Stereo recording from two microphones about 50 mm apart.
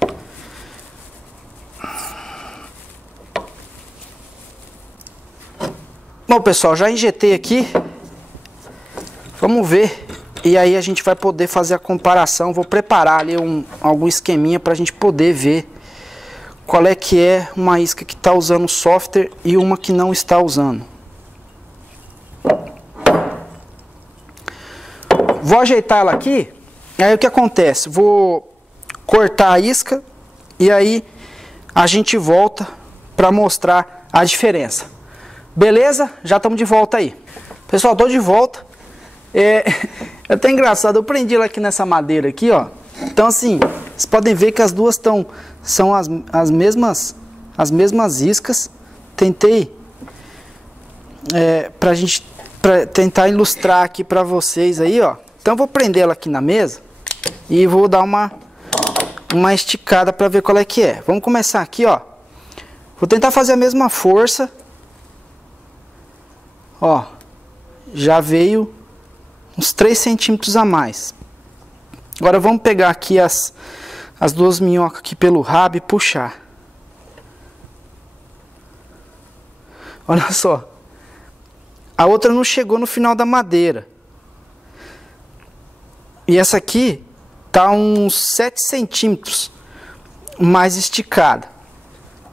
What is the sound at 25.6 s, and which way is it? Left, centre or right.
A man's voice, left.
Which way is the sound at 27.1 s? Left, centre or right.
Centre.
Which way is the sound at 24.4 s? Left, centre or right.
Centre.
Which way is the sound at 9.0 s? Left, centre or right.
Centre.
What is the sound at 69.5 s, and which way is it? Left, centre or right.
Speech, centre.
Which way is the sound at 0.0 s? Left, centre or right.
Centre.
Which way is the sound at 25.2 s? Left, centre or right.
Centre.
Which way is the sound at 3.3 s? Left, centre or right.
Centre.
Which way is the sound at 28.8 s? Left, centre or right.
Centre.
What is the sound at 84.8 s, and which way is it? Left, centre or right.
Sniff, centre.